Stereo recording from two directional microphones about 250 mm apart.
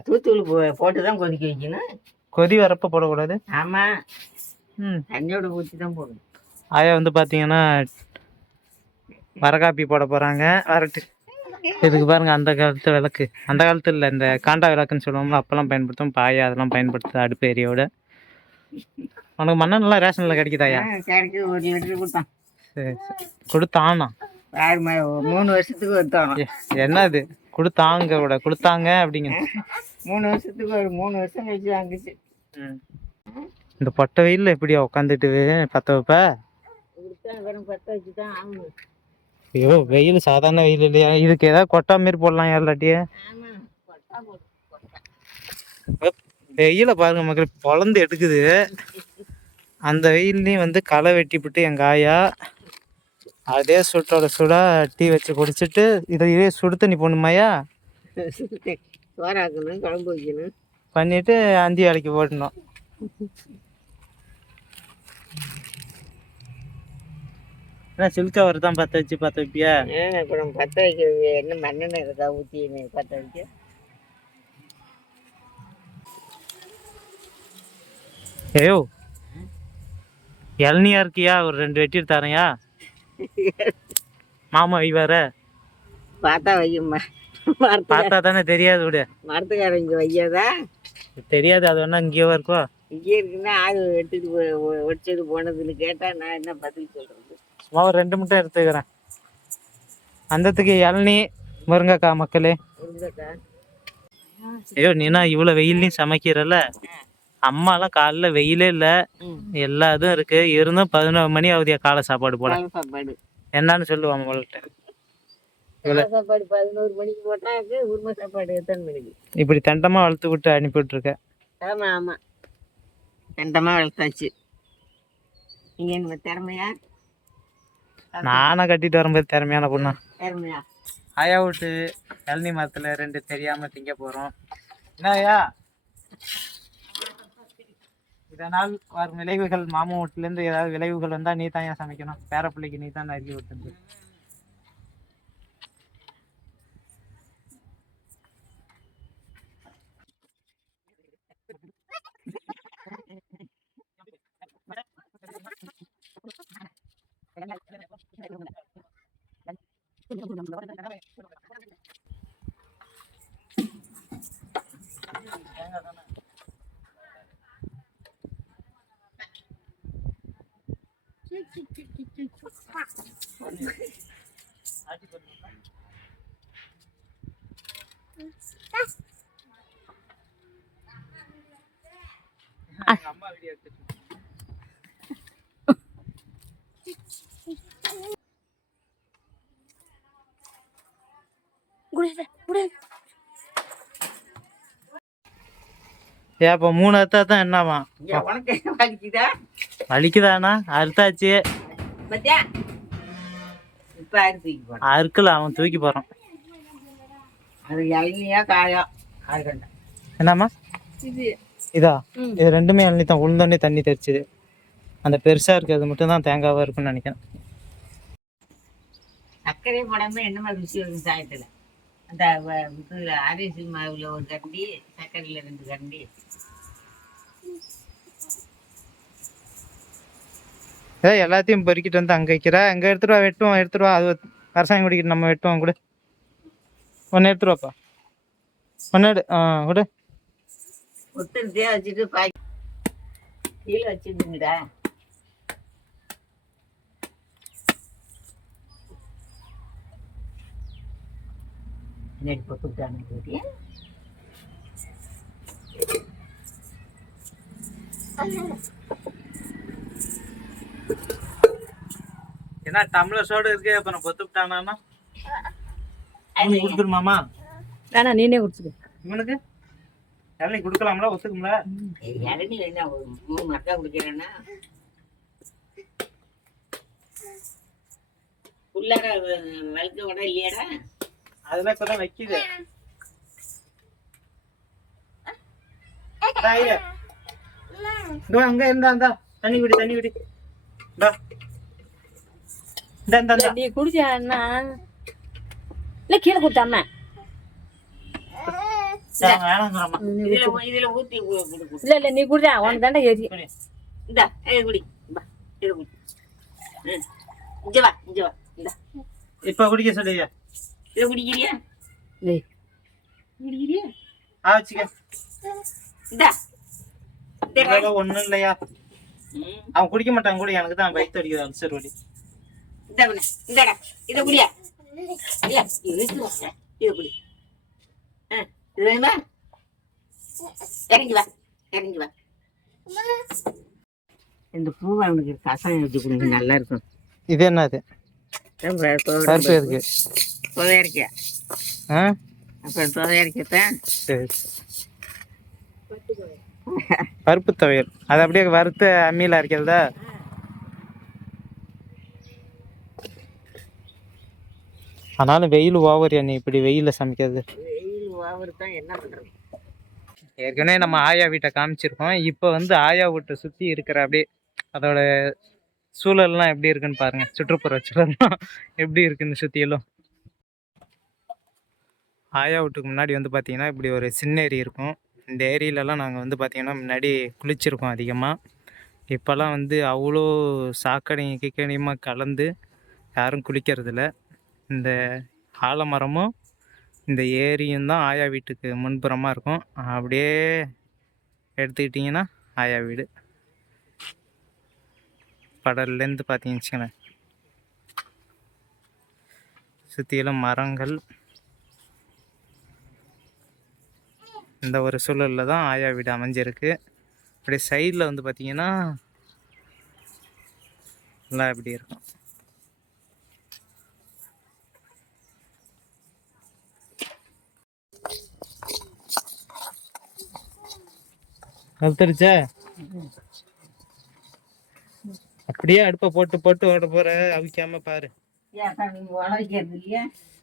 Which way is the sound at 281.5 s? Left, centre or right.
Centre.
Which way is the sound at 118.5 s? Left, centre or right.
Centre.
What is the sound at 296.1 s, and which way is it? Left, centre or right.
A woman's voice, centre.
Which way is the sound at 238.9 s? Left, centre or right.
Centre.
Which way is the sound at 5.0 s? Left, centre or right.
Centre.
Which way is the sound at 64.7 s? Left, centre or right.
Centre.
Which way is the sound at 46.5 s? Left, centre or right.
Centre.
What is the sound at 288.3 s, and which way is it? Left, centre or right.
A woman's voice, centre.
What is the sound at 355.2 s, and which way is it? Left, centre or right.
Speech, centre.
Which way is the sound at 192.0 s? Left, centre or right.
Centre.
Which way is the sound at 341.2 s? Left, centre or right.
Right.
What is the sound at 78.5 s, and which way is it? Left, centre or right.
Speech, centre.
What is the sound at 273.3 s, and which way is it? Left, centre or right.
Speech, left.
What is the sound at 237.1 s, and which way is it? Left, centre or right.
Speech, centre.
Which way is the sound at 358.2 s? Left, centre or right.
Centre.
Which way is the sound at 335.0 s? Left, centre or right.
Centre.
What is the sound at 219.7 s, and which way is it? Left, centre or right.
Speech, right.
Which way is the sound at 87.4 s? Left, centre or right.
Centre.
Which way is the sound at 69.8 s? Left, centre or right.
Centre.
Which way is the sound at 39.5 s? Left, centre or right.
Left.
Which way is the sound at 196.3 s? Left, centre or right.
Centre.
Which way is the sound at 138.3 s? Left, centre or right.
Centre.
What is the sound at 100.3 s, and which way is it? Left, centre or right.
Speech, centre.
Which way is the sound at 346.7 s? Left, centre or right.
Centre.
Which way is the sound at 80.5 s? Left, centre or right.
Centre.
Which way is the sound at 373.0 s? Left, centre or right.
Right.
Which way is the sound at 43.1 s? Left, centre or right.
Left.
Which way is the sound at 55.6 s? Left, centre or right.
Centre.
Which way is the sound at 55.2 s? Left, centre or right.
Centre.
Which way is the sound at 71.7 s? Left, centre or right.
Centre.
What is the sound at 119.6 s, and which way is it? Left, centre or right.
Speech, centre.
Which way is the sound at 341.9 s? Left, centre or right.
Centre.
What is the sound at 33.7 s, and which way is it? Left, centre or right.
Speech, centre.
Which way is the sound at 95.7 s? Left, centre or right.
Centre.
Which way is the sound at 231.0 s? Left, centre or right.
Centre.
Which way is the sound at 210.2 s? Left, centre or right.
Centre.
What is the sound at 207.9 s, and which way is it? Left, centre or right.
Speech, centre.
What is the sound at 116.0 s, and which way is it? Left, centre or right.
Speech, right.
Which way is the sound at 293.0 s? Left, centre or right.
Centre.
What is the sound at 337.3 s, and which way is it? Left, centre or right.
Speech, centre.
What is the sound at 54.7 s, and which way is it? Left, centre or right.
Speech, right.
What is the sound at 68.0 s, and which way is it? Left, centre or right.
Speech, centre.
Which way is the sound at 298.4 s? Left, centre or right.
Centre.